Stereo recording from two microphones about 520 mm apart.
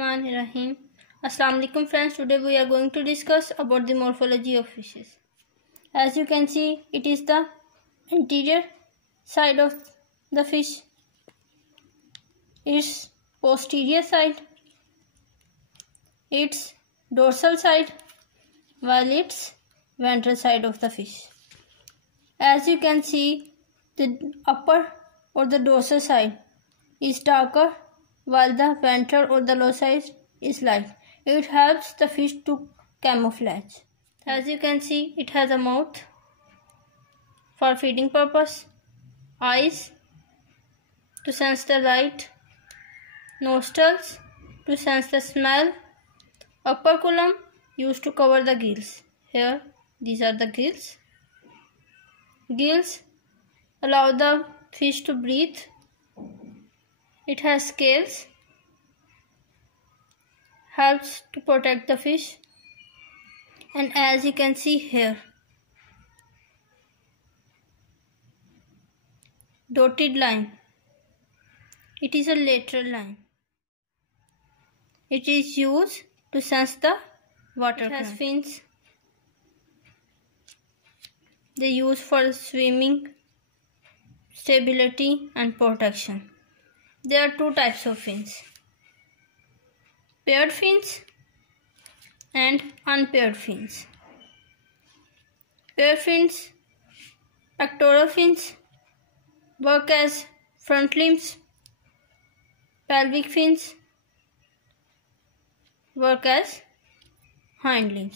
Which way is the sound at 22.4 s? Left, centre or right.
Right.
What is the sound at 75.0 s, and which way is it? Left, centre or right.
A woman's voice, right.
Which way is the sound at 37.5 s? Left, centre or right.
Right.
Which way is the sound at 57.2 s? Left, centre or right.
Right.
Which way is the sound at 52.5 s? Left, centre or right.
Right.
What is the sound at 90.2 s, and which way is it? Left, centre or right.
A woman's voice, right.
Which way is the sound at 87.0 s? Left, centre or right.
Right.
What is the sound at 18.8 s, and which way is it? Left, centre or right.
A woman's voice, right.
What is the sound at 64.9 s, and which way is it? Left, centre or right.
A woman's voice, right.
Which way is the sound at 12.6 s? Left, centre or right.
Right.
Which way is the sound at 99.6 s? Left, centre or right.
Right.